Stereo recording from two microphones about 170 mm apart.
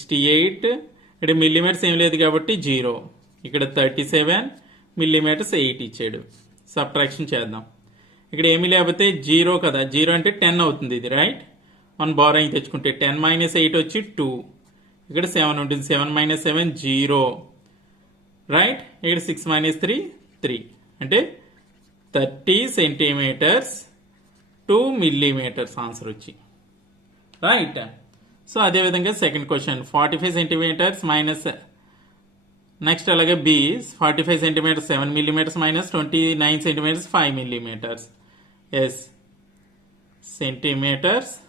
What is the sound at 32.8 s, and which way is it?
Speech, 25° right (ahead or behind).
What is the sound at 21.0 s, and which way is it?
Speech, 30° right (ahead or behind).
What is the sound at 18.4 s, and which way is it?
Speech, 30° right (ahead or behind).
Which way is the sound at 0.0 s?
30° right (ahead or behind).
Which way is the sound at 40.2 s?
25° right (ahead or behind).